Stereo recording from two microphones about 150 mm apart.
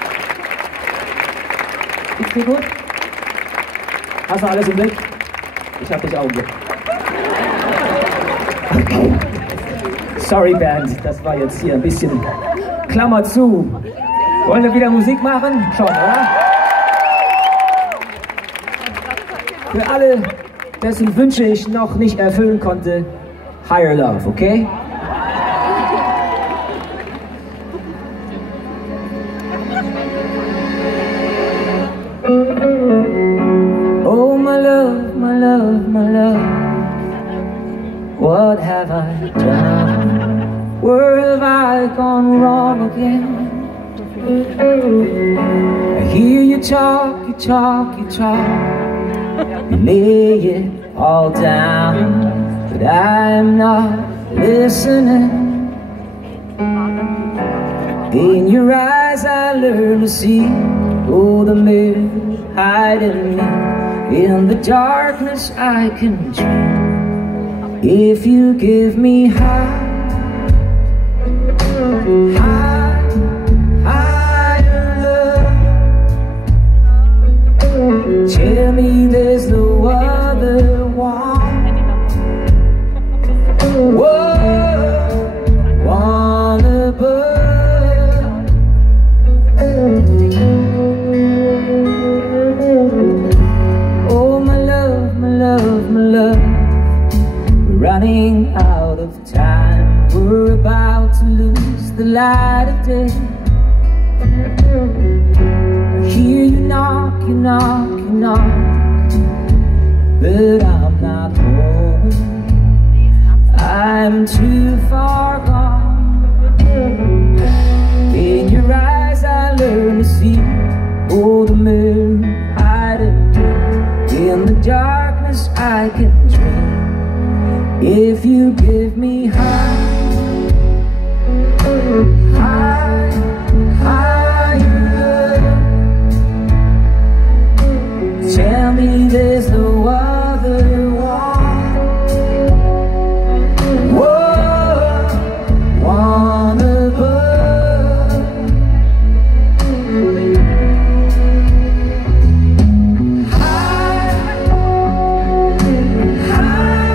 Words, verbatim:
Geht's dir gut? Hast du alles im Blick? Ich hab dich auch im Blick. Okay. Sorry Band, das war jetzt hier ein bisschen Klammer zu. Wollen wir wieder Musik machen? Schon, oder? Für alle, dessen Wünsche ich noch nicht erfüllen konnte, Higher Love, okay? Oh my love, my love, my love, what have I done? Where have I gone wrong again? I hear you talk, you talk, you talk, you lay it all down, but I'm not listening. In your eyes I learn to see, oh, the mirror hiding me. In the darkness I can dream, if you give me high, high, higher love. Tell me there's no other one. Whoa, one above. Oh my love, my love, my love, we're running out of time. We're about to lose the light of day. I hear you knock, you knock, you knock, but I'm not home. I'm too far gone. In your eyes I learn to see, oh, the mirror hiding. In the darkness I can dream, if you give me high, high, higher love. Tell me there's no other one. Whoa, one above. High, high.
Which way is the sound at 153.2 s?
20° left (ahead or behind).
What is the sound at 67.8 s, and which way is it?
Music, 20° left (ahead or behind).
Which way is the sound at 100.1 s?
20° left (ahead or behind).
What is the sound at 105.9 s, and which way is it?
Music, 20° left (ahead or behind).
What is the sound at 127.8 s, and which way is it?
Music, 25° left (ahead or behind).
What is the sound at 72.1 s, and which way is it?
Music, 20° left (ahead or behind).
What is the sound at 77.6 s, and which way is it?
Music, 20° left (ahead or behind).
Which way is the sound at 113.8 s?
20° left (ahead or behind).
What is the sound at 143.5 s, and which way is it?
Music, 20° left (ahead or behind).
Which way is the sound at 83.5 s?
20° left (ahead or behind).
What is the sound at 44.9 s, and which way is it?
Music, 20° left (ahead or behind).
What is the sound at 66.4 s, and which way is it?
Music, 25° left (ahead or behind).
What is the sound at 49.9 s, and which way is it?
Music, 20° left (ahead or behind).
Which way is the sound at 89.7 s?
20° left (ahead or behind).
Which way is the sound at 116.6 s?
20° left (ahead or behind).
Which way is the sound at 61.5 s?
20° left (ahead or behind).